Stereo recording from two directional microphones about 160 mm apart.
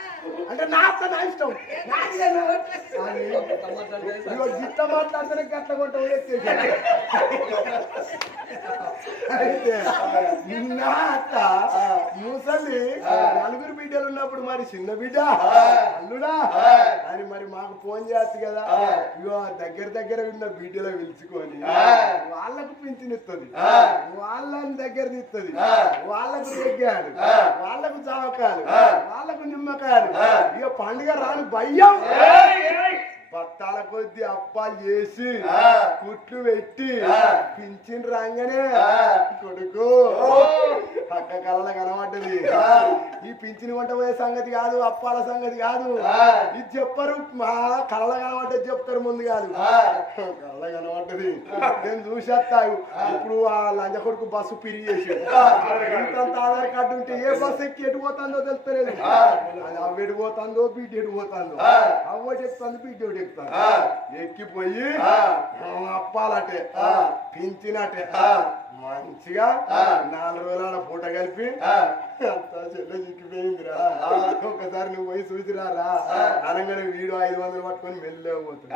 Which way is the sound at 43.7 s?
15° left (ahead or behind).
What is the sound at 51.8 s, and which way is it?
Speech, 15° left (ahead or behind).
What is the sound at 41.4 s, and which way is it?
Speech, 15° left (ahead or behind).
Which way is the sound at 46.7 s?
20° left (ahead or behind).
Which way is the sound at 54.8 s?
Centre (ahead or behind).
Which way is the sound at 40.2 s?
5° right (ahead or behind).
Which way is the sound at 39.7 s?
15° left (ahead or behind).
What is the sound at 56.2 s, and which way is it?
Speech, 15° left (ahead or behind).